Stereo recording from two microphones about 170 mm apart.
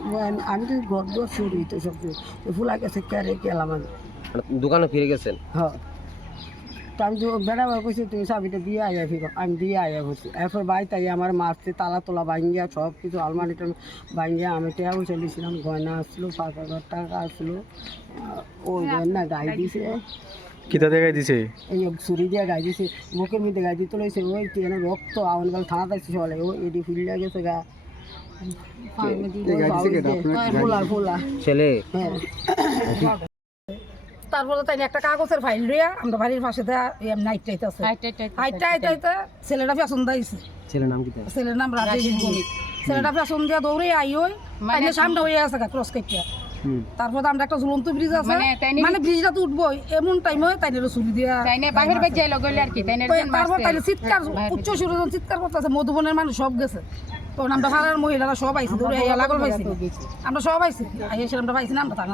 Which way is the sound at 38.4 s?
10° right (ahead or behind).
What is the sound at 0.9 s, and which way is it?
Speech, 25° right (ahead or behind).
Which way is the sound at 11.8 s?
5° right (ahead or behind).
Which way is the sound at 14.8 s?
25° right (ahead or behind).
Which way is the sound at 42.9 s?
Centre (ahead or behind).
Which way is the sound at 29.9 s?
55° left (ahead or behind).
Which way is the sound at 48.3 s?
15° right (ahead or behind).